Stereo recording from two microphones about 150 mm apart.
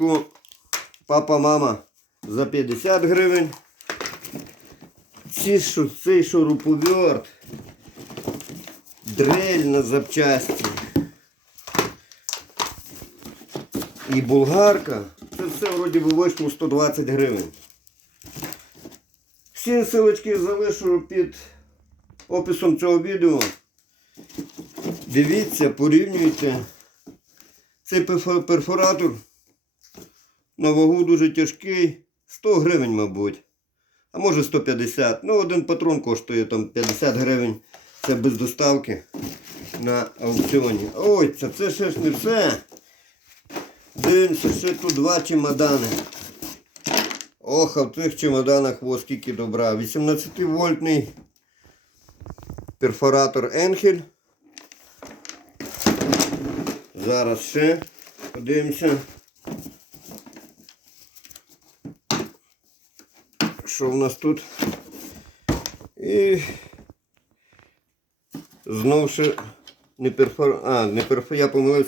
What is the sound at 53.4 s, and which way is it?
Speech, 20° left (ahead or behind).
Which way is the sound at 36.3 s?
55° left (ahead or behind).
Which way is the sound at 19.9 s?
5° left (ahead or behind).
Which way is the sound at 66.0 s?
45° left (ahead or behind).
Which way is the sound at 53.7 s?
40° left (ahead or behind).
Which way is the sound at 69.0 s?
55° left (ahead or behind).